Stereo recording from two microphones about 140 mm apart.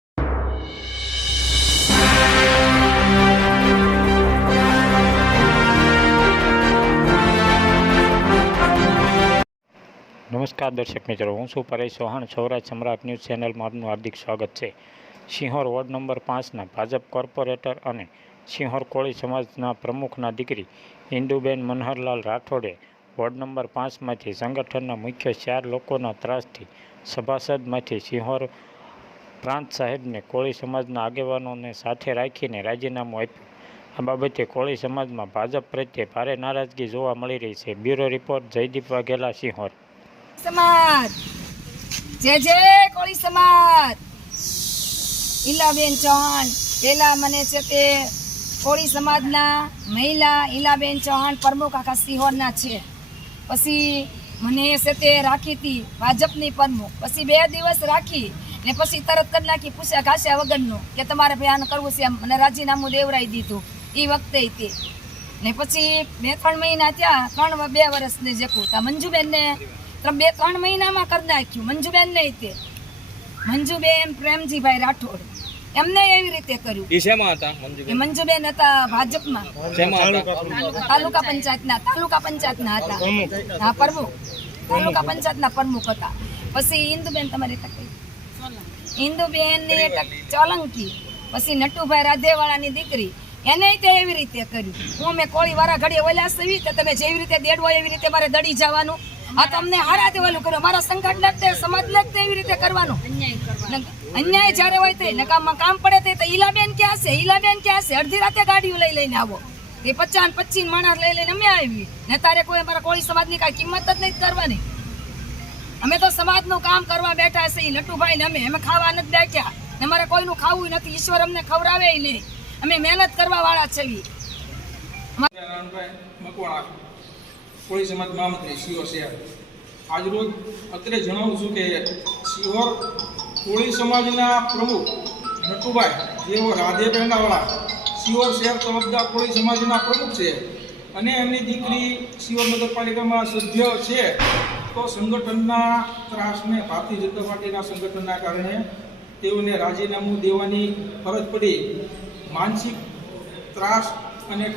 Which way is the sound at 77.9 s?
15° left (ahead or behind).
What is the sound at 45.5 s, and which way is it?
Speech, 5° left (ahead or behind).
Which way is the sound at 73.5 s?
15° left (ahead or behind).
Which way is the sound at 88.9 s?
10° left (ahead or behind).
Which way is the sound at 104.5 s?
45° left (ahead or behind).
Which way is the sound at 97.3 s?
55° left (ahead or behind).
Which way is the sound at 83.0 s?
60° left (ahead or behind).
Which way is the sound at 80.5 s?
20° left (ahead or behind).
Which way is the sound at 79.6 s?
90° left.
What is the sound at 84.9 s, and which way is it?
Speech, 15° left (ahead or behind).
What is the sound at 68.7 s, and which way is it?
Speech, 10° left (ahead or behind).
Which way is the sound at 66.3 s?
5° left (ahead or behind).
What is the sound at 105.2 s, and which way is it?
Speech, 10° left (ahead or behind).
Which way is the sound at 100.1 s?
50° left (ahead or behind).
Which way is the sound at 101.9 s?
15° left (ahead or behind).